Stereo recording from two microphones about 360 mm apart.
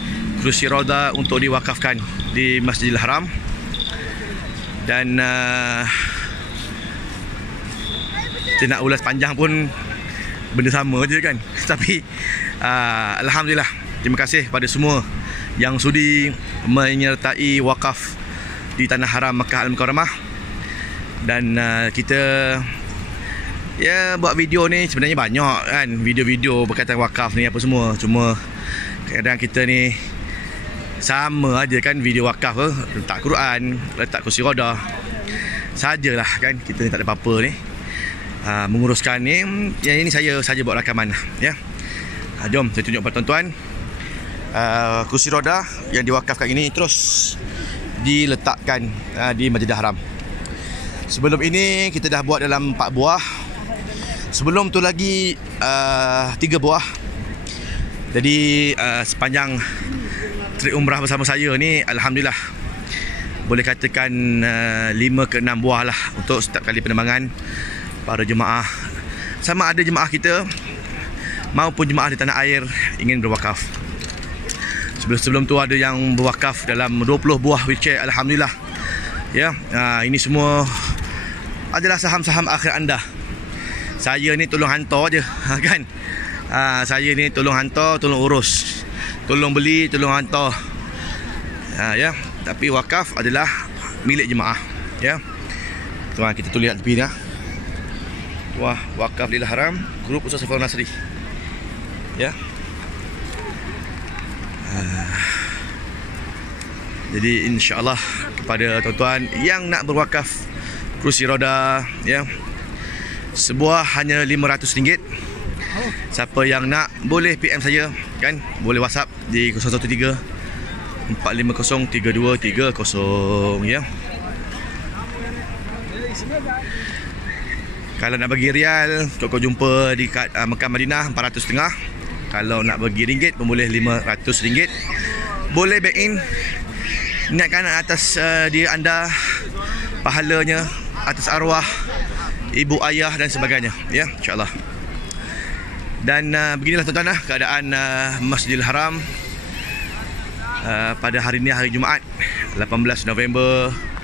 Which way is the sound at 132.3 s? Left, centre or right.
Centre.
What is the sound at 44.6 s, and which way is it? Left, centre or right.
Speech, centre.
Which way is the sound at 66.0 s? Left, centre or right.
Centre.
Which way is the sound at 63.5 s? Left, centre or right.
Centre.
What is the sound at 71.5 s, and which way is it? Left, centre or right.
Speech, centre.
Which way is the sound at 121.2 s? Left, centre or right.
Centre.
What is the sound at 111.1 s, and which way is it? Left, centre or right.
Speech, centre.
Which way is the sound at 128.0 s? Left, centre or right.
Centre.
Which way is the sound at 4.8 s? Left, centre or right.
Centre.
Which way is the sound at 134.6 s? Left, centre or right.
Right.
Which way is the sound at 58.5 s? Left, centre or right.
Centre.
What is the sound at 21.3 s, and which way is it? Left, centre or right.
Speech, centre.